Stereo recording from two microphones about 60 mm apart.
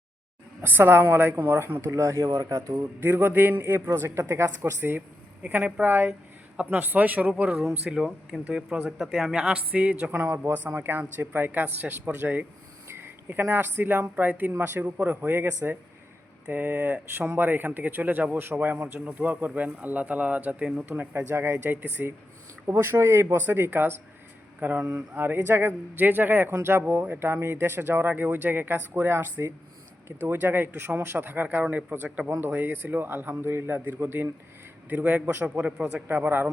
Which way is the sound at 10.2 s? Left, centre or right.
Right.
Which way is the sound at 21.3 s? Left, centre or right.
Right.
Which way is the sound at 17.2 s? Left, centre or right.
Right.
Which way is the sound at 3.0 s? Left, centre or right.
Right.